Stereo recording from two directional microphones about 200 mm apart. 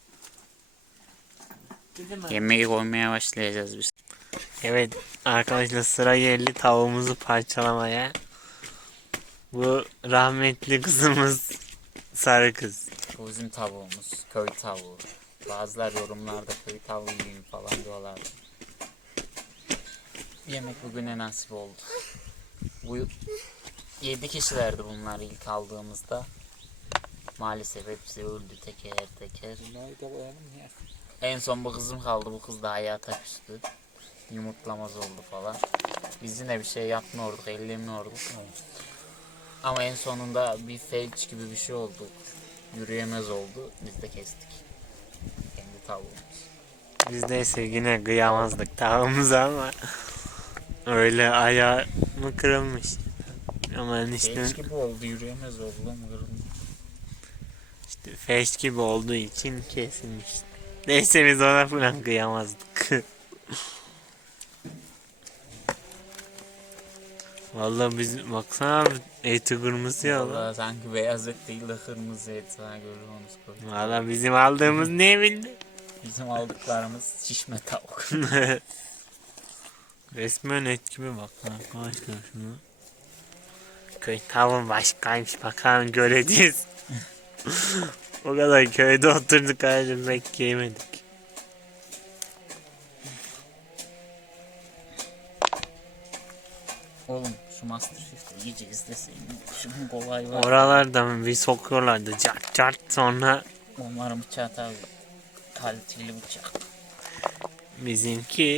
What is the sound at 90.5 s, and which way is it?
Speech, 10° right (ahead or behind).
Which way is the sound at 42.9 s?
5° left (ahead or behind).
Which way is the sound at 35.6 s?
Centre (ahead or behind).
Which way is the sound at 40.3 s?
25° left (ahead or behind).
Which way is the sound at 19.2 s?
35° right (ahead or behind).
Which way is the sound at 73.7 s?
5° left (ahead or behind).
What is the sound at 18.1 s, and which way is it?
Bird flight, 35° right (ahead or behind).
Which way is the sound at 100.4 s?
15° left (ahead or behind).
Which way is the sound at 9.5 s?
20° left (ahead or behind).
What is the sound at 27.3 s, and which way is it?
Speech, 5° left (ahead or behind).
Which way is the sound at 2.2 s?
5° left (ahead or behind).